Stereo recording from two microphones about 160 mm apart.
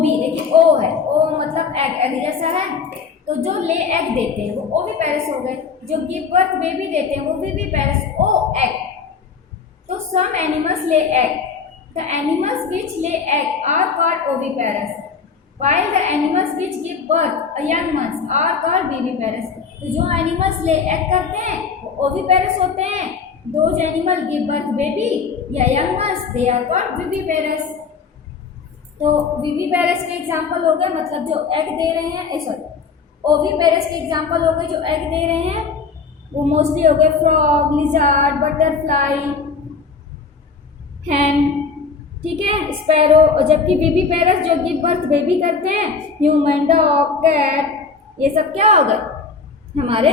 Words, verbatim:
भी देखिए ओ है, ओ मतलब एग, एग जैसा है, तो जो ले एग देते हैं वो ओवी पैरस हो गए, जो गिव बर्थ बेबी देते हैं वो वीवी पैरस, ओ एग। तो सम एनिमल्स ले एग, द एनिमल्स विच ले egg are called oviparous, while the animals which give birth a young ones are called viviparous। तो जो एनिमल्स ले एग करते हैं वो ओविपेरस होते हैं, those animal give birth baby या young ones they are called viviparous। तो viviparous के एग्जाम्पल हो गए मतलब जो एग दे रहे हैं, सॉरी ओविपेरस के एग्जाम्पल हो गए जो एग दे रहे हैं वो मोस्टली हो गए फ्रॉग, लिजार्ड, बटरफ्लाई, हैन, ठीक है, स्पैरो। जबकि विविपेरस जो गिव बर्थ बेबी करते हैं ह्यूमन, डॉग, कैट, ये सब क्या हो गए हमारे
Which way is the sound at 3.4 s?
45° right (ahead or behind).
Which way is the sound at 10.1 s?
40° right (ahead or behind).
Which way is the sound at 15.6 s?
45° right (ahead or behind).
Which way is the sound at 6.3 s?
45° right (ahead or behind).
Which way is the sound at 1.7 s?
40° right (ahead or behind).